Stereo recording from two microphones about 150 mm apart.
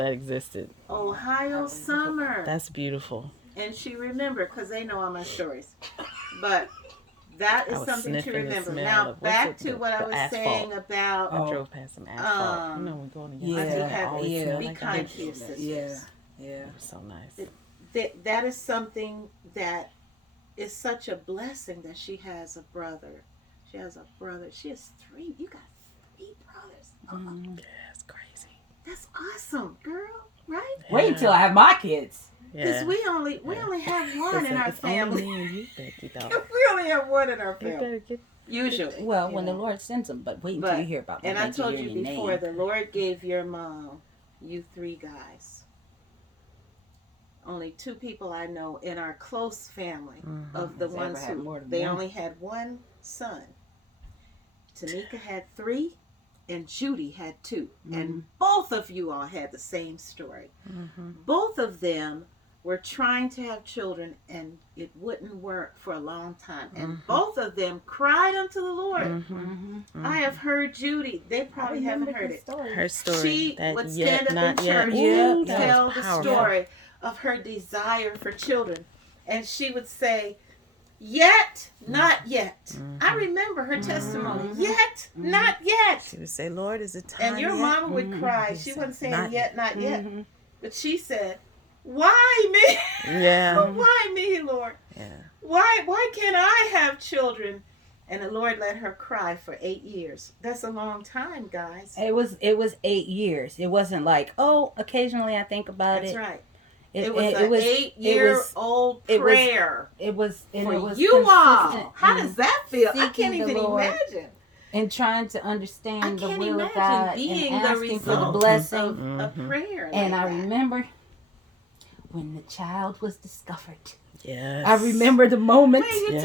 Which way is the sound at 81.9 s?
25° right (ahead or behind).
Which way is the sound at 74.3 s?
30° right (ahead or behind).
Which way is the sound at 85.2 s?
20° right (ahead or behind).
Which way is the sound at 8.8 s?
20° right (ahead or behind).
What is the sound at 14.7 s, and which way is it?
A woman's voice, 15° right (ahead or behind).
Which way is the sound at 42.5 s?
15° right (ahead or behind).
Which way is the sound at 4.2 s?
15° right (ahead or behind).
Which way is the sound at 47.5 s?
20° right (ahead or behind).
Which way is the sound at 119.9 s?
30° right (ahead or behind).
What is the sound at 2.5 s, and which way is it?
Speech, 35° right (ahead or behind).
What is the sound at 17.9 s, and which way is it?
A woman's voice, 15° right (ahead or behind).